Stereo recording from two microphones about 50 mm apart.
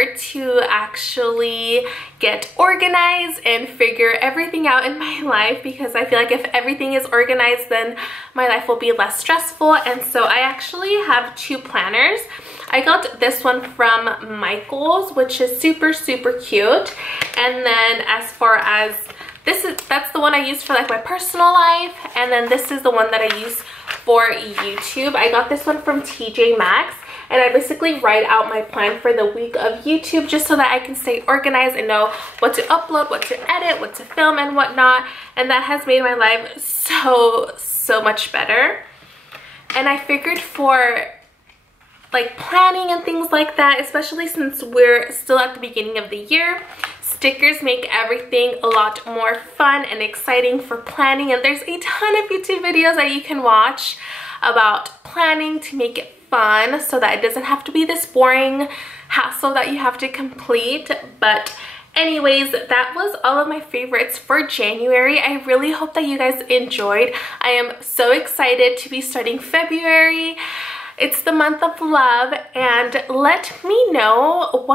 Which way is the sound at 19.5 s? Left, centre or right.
Centre.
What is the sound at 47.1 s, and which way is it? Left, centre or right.
Speech, centre.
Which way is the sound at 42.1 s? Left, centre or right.
Centre.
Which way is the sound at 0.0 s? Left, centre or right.
Centre.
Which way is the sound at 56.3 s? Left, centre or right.
Centre.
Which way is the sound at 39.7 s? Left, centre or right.
Centre.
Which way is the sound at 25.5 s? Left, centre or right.
Centre.